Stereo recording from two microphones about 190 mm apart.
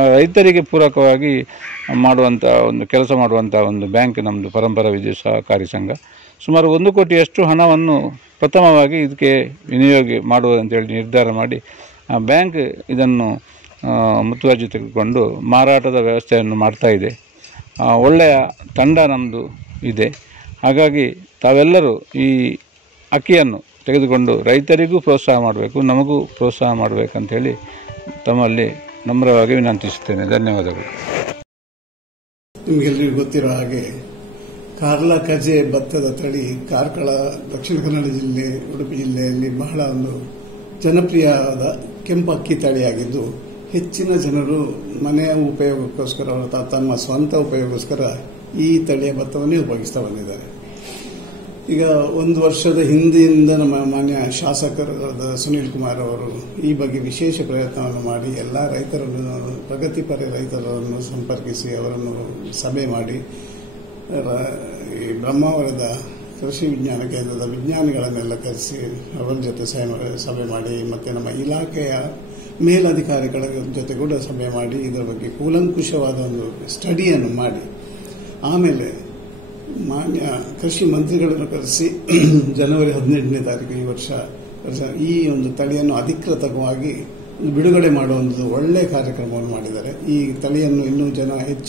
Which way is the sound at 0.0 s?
40° right (ahead or behind).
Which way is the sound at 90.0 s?
50° right (ahead or behind).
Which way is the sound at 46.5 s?
50° right (ahead or behind).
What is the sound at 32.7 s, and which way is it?
A man's voice, 50° right (ahead or behind).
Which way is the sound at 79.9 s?
50° right (ahead or behind).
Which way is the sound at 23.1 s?
40° right (ahead or behind).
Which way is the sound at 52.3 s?
50° right (ahead or behind).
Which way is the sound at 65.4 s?
50° right (ahead or behind).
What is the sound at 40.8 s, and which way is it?
A man's voice, 50° right (ahead or behind).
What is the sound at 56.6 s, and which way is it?
A man's voice, 50° right (ahead or behind).